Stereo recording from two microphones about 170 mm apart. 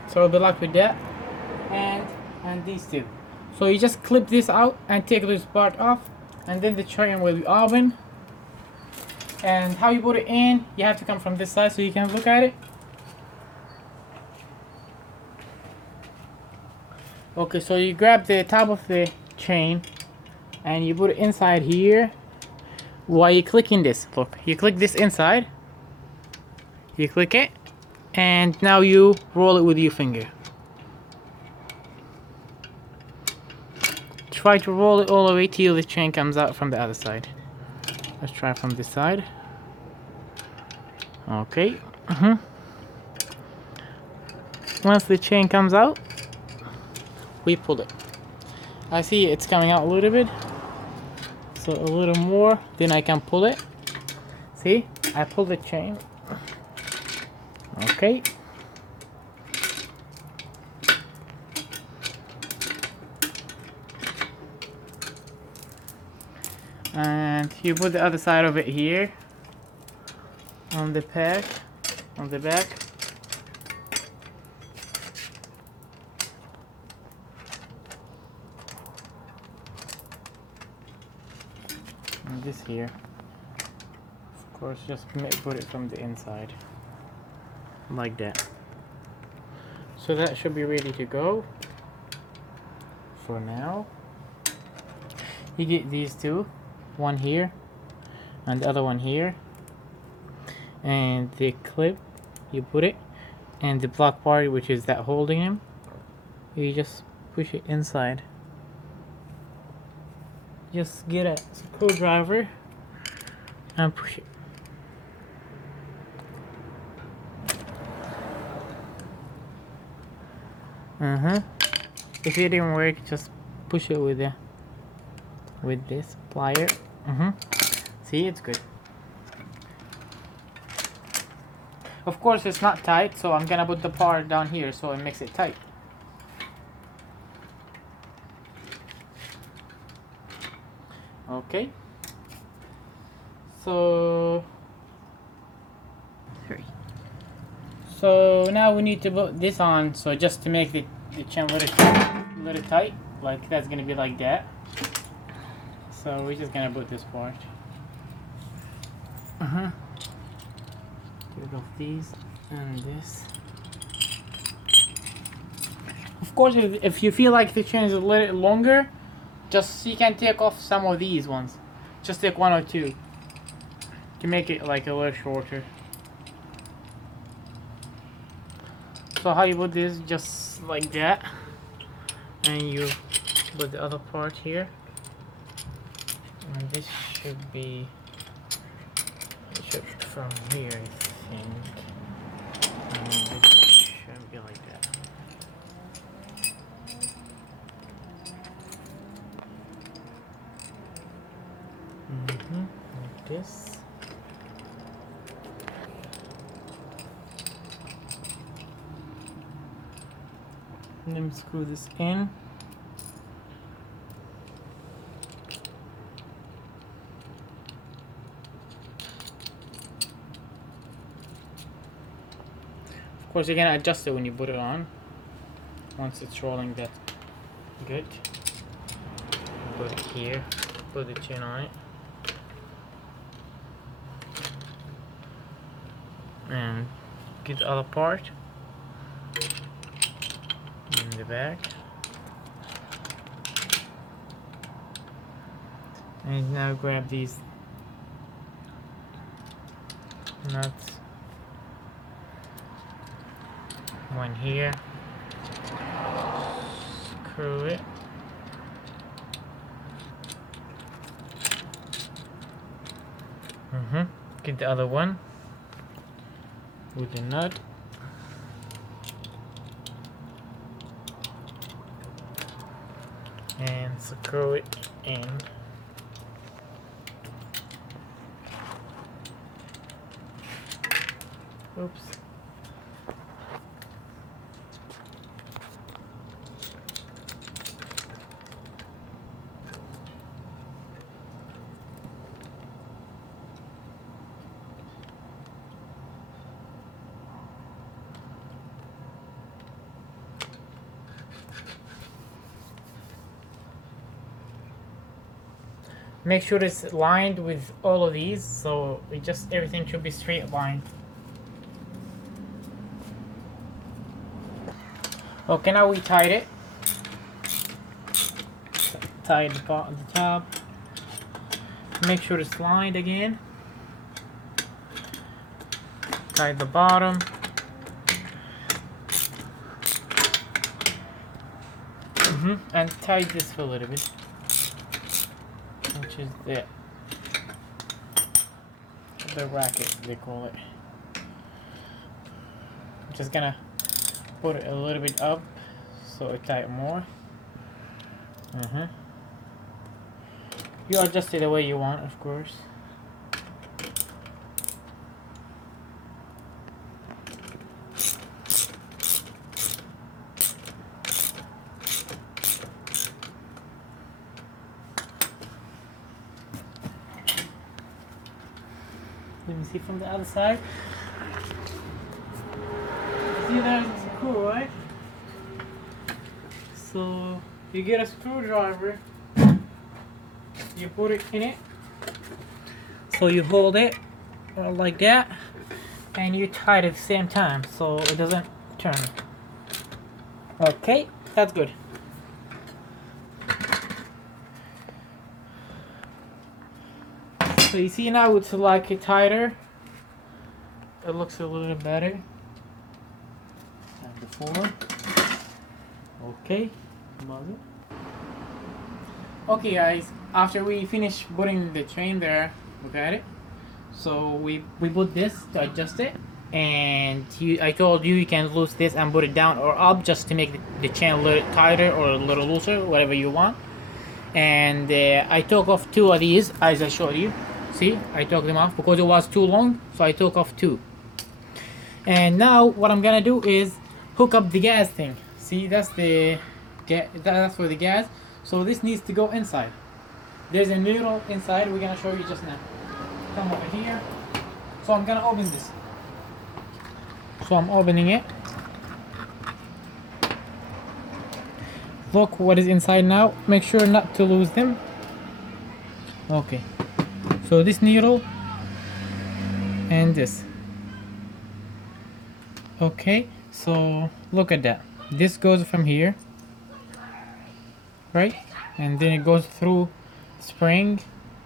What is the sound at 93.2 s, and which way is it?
Speech, 25° left (ahead or behind).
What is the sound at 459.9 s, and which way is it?
Speech, 60° left (ahead or behind).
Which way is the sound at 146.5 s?
15° right (ahead or behind).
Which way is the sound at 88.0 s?
15° left (ahead or behind).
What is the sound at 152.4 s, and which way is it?
Speech, 25° left (ahead or behind).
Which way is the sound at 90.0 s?
30° left (ahead or behind).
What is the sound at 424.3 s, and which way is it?
Speech, 55° left (ahead or behind).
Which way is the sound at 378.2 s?
55° left (ahead or behind).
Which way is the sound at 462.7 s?
55° left (ahead or behind).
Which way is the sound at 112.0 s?
40° left (ahead or behind).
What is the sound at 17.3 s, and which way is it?
Speech, 15° left (ahead or behind).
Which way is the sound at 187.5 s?
30° left (ahead or behind).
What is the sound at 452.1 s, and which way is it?
Speech, 40° left (ahead or behind).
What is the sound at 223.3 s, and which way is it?
Speech, 60° left (ahead or behind).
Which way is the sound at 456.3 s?
40° left (ahead or behind).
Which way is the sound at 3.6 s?
35° left (ahead or behind).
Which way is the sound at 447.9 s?
50° left (ahead or behind).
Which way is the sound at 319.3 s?
45° left (ahead or behind).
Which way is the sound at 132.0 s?
10° left (ahead or behind).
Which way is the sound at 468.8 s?
45° left (ahead or behind).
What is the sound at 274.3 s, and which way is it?
Speech, 20° left (ahead or behind).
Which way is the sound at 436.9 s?
75° left (ahead or behind).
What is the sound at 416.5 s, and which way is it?
Speech, 60° left (ahead or behind).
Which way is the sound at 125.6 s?
25° left (ahead or behind).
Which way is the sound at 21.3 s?
30° left (ahead or behind).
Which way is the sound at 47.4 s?
30° left (ahead or behind).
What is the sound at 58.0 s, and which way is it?
Speech, 20° left (ahead or behind).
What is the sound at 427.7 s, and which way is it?
Speech, 75° left (ahead or behind).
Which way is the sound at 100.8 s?
25° left (ahead or behind).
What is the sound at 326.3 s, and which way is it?
Cutlery, 20° left (ahead or behind).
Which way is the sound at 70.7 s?
20° right (ahead or behind).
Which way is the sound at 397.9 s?
45° left (ahead or behind).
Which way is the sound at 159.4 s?
20° left (ahead or behind).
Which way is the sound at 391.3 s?
40° left (ahead or behind).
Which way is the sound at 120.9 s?
10° left (ahead or behind).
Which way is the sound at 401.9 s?
60° left (ahead or behind).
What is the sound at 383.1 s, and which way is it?
Speech, 65° left (ahead or behind).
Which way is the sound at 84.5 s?
25° left (ahead or behind).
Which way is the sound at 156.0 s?
25° left (ahead or behind).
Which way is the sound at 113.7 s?
25° left (ahead or behind).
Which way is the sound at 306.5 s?
20° left (ahead or behind).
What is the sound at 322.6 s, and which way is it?
Speech, 55° left (ahead or behind).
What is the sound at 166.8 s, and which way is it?
Speech, 20° left (ahead or behind).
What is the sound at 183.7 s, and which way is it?
Speech, 20° left (ahead or behind).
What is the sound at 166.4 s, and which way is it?
Speech, 45° left (ahead or behind).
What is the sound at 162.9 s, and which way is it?
Speech, 30° left (ahead or behind).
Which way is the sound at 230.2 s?
15° left (ahead or behind).